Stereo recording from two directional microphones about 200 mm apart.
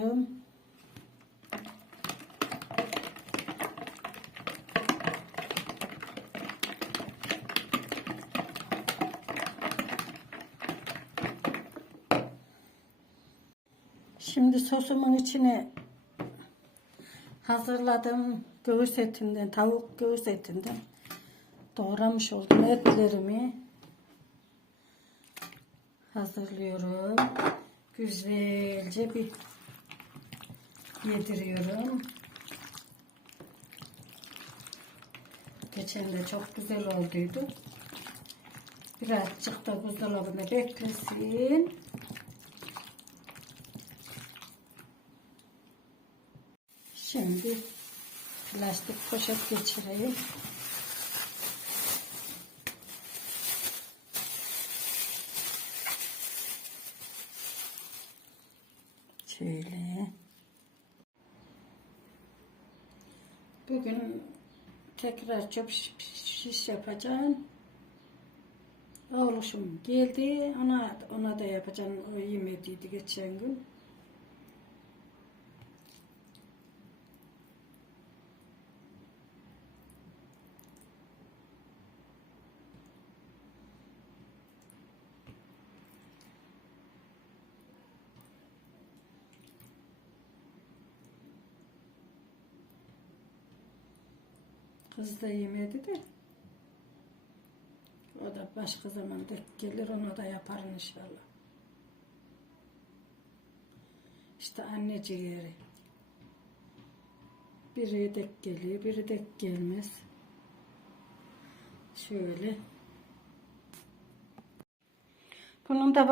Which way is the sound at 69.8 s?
55° left (ahead or behind).